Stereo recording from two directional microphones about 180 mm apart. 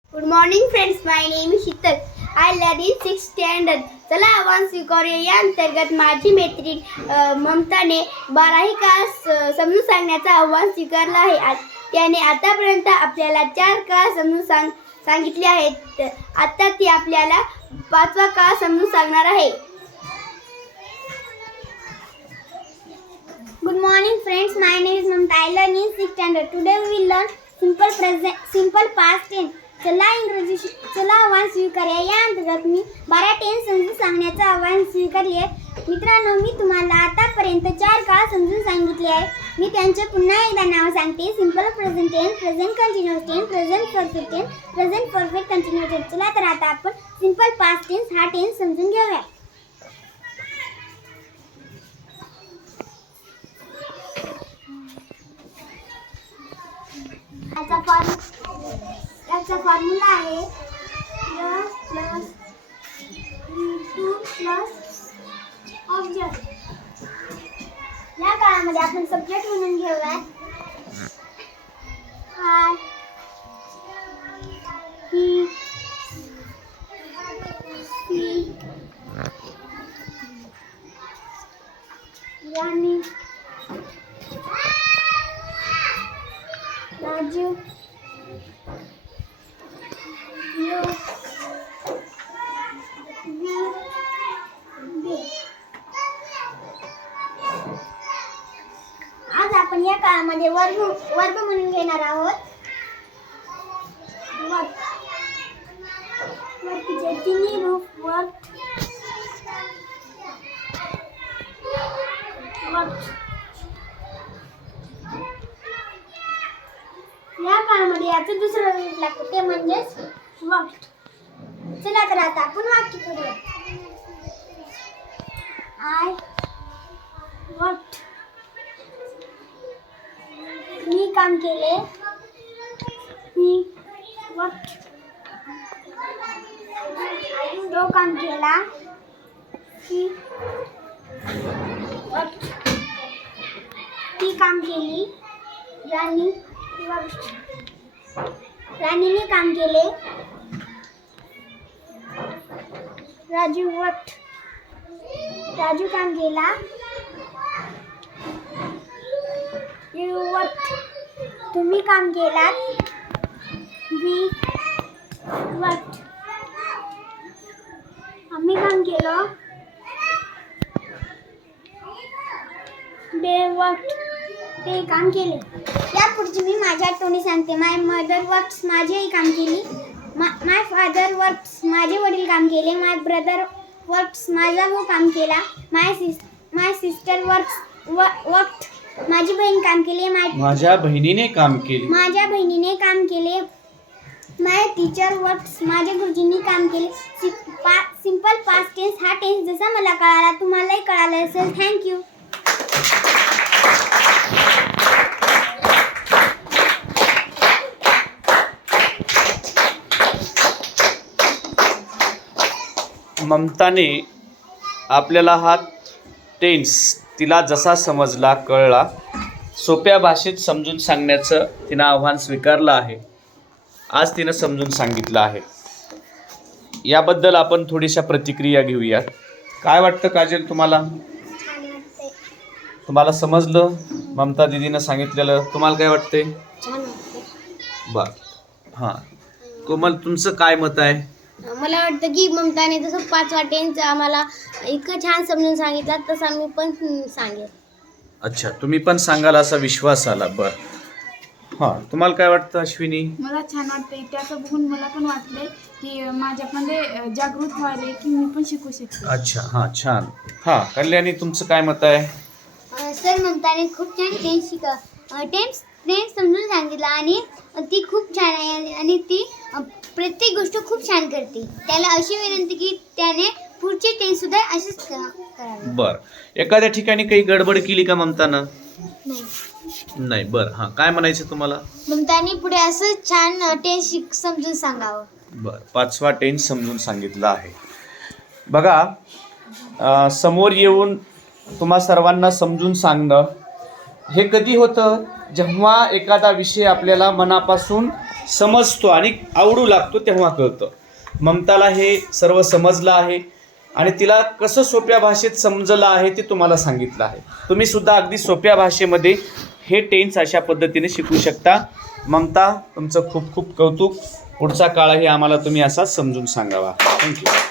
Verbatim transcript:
Good morning, friends. My name is Shital. I learn in sixth standard. चला आव्हान स्वीकारूया या अंतर्गत माझी मैत्रीण ममताने बाराही काळ समजून सांगण्याचं आव्हान स्वीकारलं आहे. त्याने आतापर्यंत आपल्याला चार काळ समजून सांग सांगितले आहेत. आता ती आपल्याला पाचवा काळ समजून सांगणार आहे. Good morning, friends. My name is Mamta. I learn in sixth standard. Today we will learn simple present, simple past tense. चला इंग्रजी चला आव्हान स्वीकारूया या अंतर्गत मी बारा टेन्स समजून सांगण्याचं आव्हान स्वीकारले आहे. मित्रांनो, मी तुम्हाला आतापर्यंत चार काळ समजून सांगितले आहे. मी त्यांचे पुन्हा एकदा नाव सांगते. Simple present tense, present continuous tense, present perfect tense, present perfect continuous tense. चला तर आता आपण सिंपल पास्ट टेन्स हा टेन्स समजून घेऊया. याचा फॉर्म याचा फॉर्म्युला आहे plus plus two plus object. या काळामध्ये आपण सब्जेक्ट म्हणून घेऊया आय ही सी यानी राजू You, you, be. आज आपण या काळामध्ये वर्ब वर्ब म्हणून घेणार आहोत. वर्ब वर्बचे तिन्ही रूप वर्ब वर्ब. या काळामध्ये याचं दुसरं रूप लागतं ते म्हणजेच वर्क. चला तर आता आपण वाक्य करूया. आय वर्क, मी काम केले. मी वर्क, तो काम केला. ही वर्क, ती काम केली. राणी वर्क, राणीने काम केले. राजू वर्क, राजू काम केला. यू वर्क, तुम्ही काम केलात. वी वर्क, आम्ही काम केलं. They worked. ते काम केले. यापुढची मी माझ्या आठवणी सांगते. माय मदर वर्क्स. माझेही काम केली. माय फादर वर्क्स. माझे वडील काम केले. माय ब्रदर वर्क्स. माझा भाऊ काम केला. माय सिस माय सिस्टर वर्क्स वर्क्ड. माझी बहीण काम केली. माय माझ्या बहिणीने काम केले. माझ्या बहिणीने काम केले. माय टीचर वर्क्स. माझ्या गुरुजींनी काम केले. सिंपल पास्ट टेन्स हा टेन्स जसा मला कळाला तुम्हालाही कळाला असेल. थँक्यू. ममताने आपल्याला हा टेन्स तिला जसा समजला कळला सोप्या भाषेत समजून सांगण्याचं तिनं आव्हान स्वीकारलं आहे. आज तिनं समजून सांगितलं आहे. याबद्दल आपण थोड्याशा प्रतिक्रिया घेऊयात. काय वाटतं काजल तुम्हाला? तुम्हाला समजलं ममता दीदीनं सांगितलेलं? तुम्हाला काय वाटतंय? बर. हां कोमल तुमचं काय मत आहे? मला वाटतं की ममताने जसं पाचवा टेन्स आम्हाला इतकं छान समजून सांगितलं तसं मी पण सांगेल. अच्छा तुम्ही पण सांगाल असा विश्वास आला. बरं हां तुम्हाला काय वाटतं अश्विनी? मला छान वाटतं. त्याचं बघून मला पण वाटलंय की माझ्यामध्ये जागृत व्हायला की मी पण शिकू शकते. अच्छा हां छान. हां कल्याणी तुमचं काय मत आहे? सर ममताने खूप छान टेन्स शिका टेन्स टेन्स समजून सांगितलं आणि ती खूप छान आहे आणि ती प्रत्येक गोष्ट खूप छान करते. त्याला अशी विनंती की त्याने पुढचे टेन्स सुद्धा असेच करावे. बर एखाद्या ठिकाणी काही गडबड केली का ममतानं? नाही. नाही. बर हां काय म्हणायचं तुम्हाला? ममताने पुढे असं छान टेन्स समजून सांगावं. बर पाचवा टेन्स समजून सांगितला आहे. बघा समोर येऊन तुम्हा सर्वांना समजून सांगणं हे कधी होतं? जेव्हा एखादा विषय आपल्याला मनापासून समजतो आणि आवडू लागतो तेव्हा कळतं. ममताला हे सर्व समजलं आहे आणि तिला कसं सोप्या भाषेत समजलं आहे ते तुम्हाला सांगितलं आहे. तुम्ही सुद्धा अगदी सोप्या भाषेमध्ये हे टेन्स अशा पद्धतीने शिकू शकता. ममता तुमचं खूप खूप कौतुक. पुढचा काळही आम्हाला तुम्ही असा समजून सांगावा. थँक्यू.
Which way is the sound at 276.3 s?
5° right (ahead or behind).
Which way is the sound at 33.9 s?
40° left (ahead or behind).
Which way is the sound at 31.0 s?
35° left (ahead or behind).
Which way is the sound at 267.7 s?
10° left (ahead or behind).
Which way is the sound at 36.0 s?
40° left (ahead or behind).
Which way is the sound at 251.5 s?
Centre (ahead or behind).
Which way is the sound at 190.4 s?
35° right (ahead or behind).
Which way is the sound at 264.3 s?
30° left (ahead or behind).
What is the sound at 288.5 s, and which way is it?
Speech, 10° right (ahead or behind).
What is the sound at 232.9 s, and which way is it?
A child's voice, 10° right (ahead or behind).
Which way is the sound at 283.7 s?
30° left (ahead or behind).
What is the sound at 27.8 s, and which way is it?
Child singing, 30° left (ahead or behind).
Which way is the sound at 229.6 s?
10° right (ahead or behind).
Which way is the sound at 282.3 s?
35° left (ahead or behind).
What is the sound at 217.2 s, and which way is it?
A man's voice, 10° right (ahead or behind).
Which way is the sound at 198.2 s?
40° left (ahead or behind).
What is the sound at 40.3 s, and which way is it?
Child singing, 40° left (ahead or behind).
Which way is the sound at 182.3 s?
35° left (ahead or behind).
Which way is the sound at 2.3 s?
40° left (ahead or behind).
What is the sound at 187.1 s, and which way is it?
A child's voice, 35° left (ahead or behind).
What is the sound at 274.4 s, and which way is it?
Child singing, 35° left (ahead or behind).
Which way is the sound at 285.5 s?
Centre (ahead or behind).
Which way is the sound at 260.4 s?
Centre (ahead or behind).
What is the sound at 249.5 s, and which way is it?
Speech, centre (ahead or behind).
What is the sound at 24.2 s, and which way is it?
A child's voice, 50° left (ahead or behind).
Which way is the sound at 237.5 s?
30° left (ahead or behind).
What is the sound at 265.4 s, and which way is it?
A child's voice, 30° left (ahead or behind).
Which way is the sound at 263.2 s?
5° left (ahead or behind).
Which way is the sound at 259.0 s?
15° right (ahead or behind).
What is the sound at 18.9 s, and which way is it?
Child singing, 35° left (ahead or behind).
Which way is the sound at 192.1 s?
40° left (ahead or behind).